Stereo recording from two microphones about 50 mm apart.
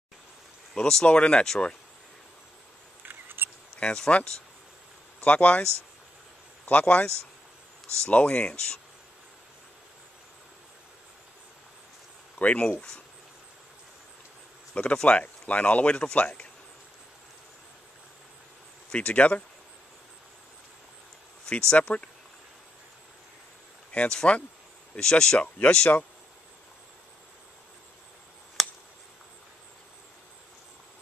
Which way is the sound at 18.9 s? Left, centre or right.
Left.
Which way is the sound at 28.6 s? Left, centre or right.
Centre.